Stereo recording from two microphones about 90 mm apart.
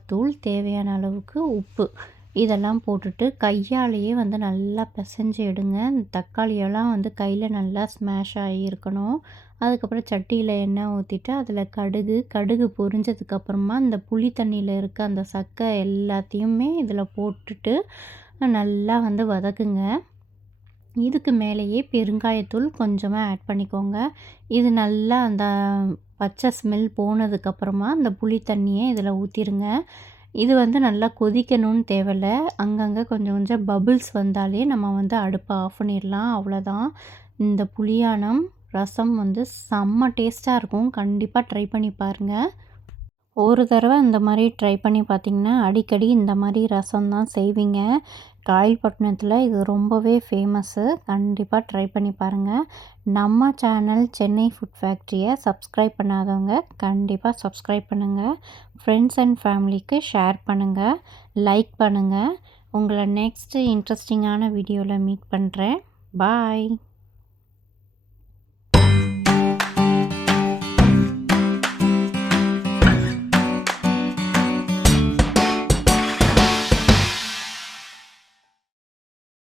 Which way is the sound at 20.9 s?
25° right (ahead or behind).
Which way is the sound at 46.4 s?
55° right (ahead or behind).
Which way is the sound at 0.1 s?
30° right (ahead or behind).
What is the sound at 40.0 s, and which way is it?
Speech, 35° right (ahead or behind).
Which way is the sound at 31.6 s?
10° right (ahead or behind).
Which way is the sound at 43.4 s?
80° right.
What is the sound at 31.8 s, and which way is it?
A woman's voice, 30° right (ahead or behind).